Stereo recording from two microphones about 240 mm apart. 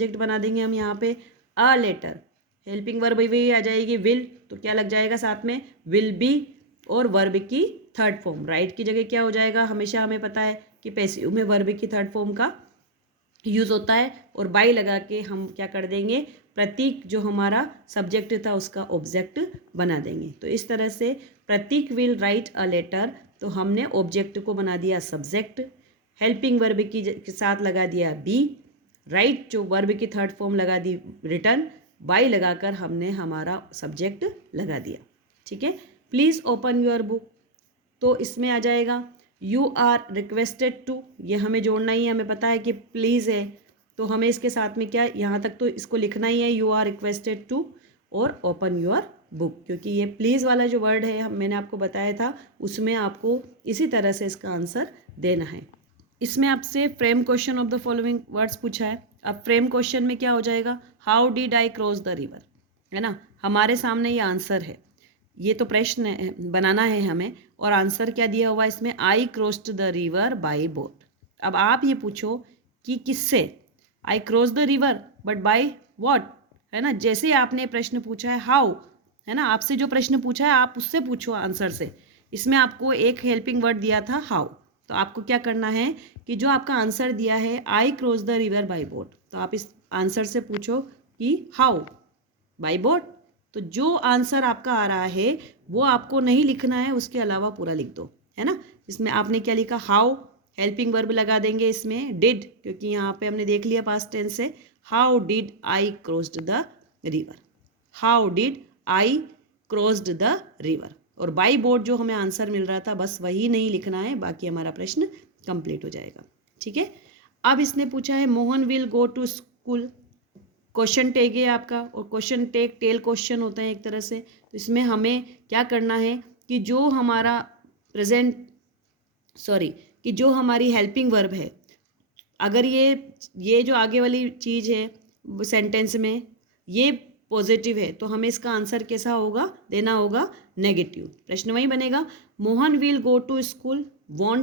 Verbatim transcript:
Subject बना देंगे हम यहाँ पे अ लेटर, हेल्पिंग वर्ब भी आ जाएगी विल, तो क्या लग जाएगा साथ में विल बी, और वर्ब की थर्ड फॉर्म राइट की जगह क्या हो जाएगा, हमेशा हमें पता है कि पैसिव में वर्ब की थर्ड फॉर्म का यूज़ होता है, और बाई लगा के हम क्या कर देंगे, प्रतीक जो हमारा सब्जेक्ट था उसका ऑब्जेक्ट बना देंगे। तो इस तरह से प्रतीक विल राइट अ लेटर, तो हमने ऑब्जेक्ट को बना दिया सब्जेक्ट, हेल्पिंग वर्ब की के साथ लगा दिया बी, राइट जो वर्ब की थर्ड फॉर्म लगा दी रिटर्न, बाई लगाकर हमने हमारा सब्जेक्ट लगा दिया। ठीक है, प्लीज़ ओपन योर बुक, तो इसमें आ जाएगा यू आर रिक्वेस्टेड टू, ये हमें जोड़ना ही है, हमें पता है कि प्लीज़ है तो हमें इसके साथ में क्या यहाँ तक तो इसको लिखना ही है, यू आर रिक्वेस्टेड टू और ओपन योर बुक, क्योंकि ये प्लीज़ वाला जो वर्ड है मैंने आपको बताया था उसमें आपको इसी तरह से इसका आंसर देना है। इसमें आपसे frame question of the following words पूछा है। अब फ्रेम क्वेश्चन में क्या हो जाएगा, how did I cross the river, है ना, हमारे सामने ये आंसर है, ये तो प्रश्न बनाना है हमें, और आंसर क्या दिया हुआ है इसमें, आई crossed the river bye boat. अब आप ये पूछो कि किससे, आई cross the river but by what, है ना, जैसे आपने प्रश्न पूछा है हाउ, है ना, आपसे जो प्रश्न पूछा है आप उससे पूछो आंसर से। इसमें आपको एक हेल्पिंग वर्ड दिया था हाउ, तो आपको क्या करना है कि जो आपका आंसर दिया है आई cross the river bye boat, तो आप इस आंसर से पूछो कि हाउ बाय बोट, तो जो आंसर आपका आ रहा है वो आपको नहीं लिखना है, उसके अलावा पूरा लिख दो, है ना। इसमें आपने क्या लिखा, हाउ, हेल्पिंग वर्ब लगा देंगे इसमें डिड, क्योंकि यहाँ पे हमने देख लिया पास्ट टेंस से, how did I crossed the river, how did I crossed the river, और बाय बोट जो हमें आंसर मिल रहा था बस वही नहीं लिखना है, बाकी हमारा प्रश्न कंप्लीट हो जाएगा। ठीक है, अब इसने पूछा है Mohan will go to school, question tag है आपका, और क्वेश्चन टेग टेल क्वेश्चन होता है एक तरह से, तो इसमें हमें क्या करना है कि जो हमारा प्रेजेंट सॉरी कि जो हमारी हेल्पिंग वर्ब है, अगर ये ये जो आगे वाली चीज़ है सेंटेंस में ये पॉजिटिव है तो हमें इसका आंसर कैसा होगा, देना होगा नेगेटिव। प्रश्न वही बनेगा, Mohan will go to school, want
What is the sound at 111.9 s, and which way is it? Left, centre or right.
Speech, right.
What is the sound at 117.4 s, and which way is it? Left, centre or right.
Speech, right.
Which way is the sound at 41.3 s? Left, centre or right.
Right.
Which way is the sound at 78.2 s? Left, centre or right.
Right.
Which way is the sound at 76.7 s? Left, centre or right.
Right.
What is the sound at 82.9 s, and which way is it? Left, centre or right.
Speech, right.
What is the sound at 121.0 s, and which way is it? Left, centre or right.
Speech, right.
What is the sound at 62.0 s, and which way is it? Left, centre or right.
A woman's voice, right.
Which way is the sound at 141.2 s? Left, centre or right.
Right.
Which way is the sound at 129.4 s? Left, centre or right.
Right.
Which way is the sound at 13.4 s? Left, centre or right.
Right.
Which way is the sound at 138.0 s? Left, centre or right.
Right.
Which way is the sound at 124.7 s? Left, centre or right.
Right.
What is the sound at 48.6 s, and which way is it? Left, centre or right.
Speech, right.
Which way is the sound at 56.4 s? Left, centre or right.
Right.